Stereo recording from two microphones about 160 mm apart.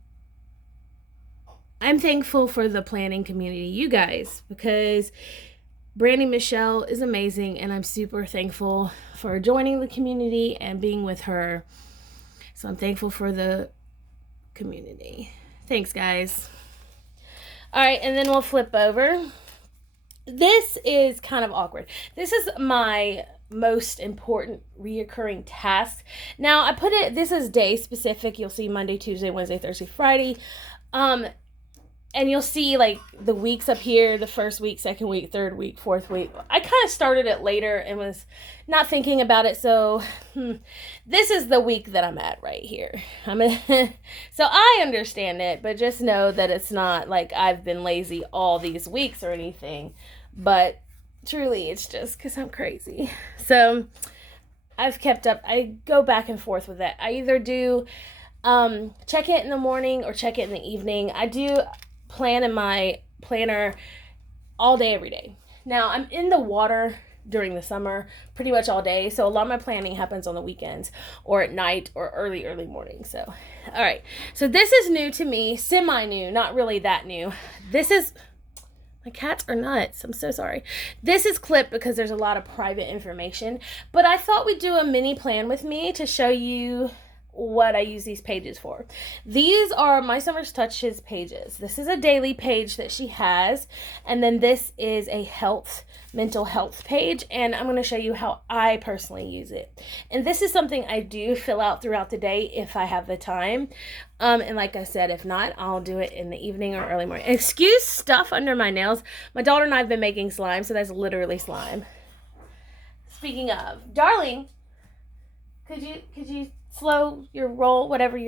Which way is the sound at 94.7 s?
15° right (ahead or behind).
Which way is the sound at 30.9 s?
10° right (ahead or behind).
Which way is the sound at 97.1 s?
Centre (ahead or behind).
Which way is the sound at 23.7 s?
Centre (ahead or behind).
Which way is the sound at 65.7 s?
15° right (ahead or behind).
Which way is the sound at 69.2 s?
Centre (ahead or behind).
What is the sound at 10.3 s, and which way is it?
A woman's voice, 50° right (ahead or behind).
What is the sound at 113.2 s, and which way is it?
A woman's voice, centre (ahead or behind).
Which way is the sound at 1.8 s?
55° right (ahead or behind).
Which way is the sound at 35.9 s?
15° right (ahead or behind).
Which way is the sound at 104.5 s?
20° right (ahead or behind).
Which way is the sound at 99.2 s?
20° right (ahead or behind).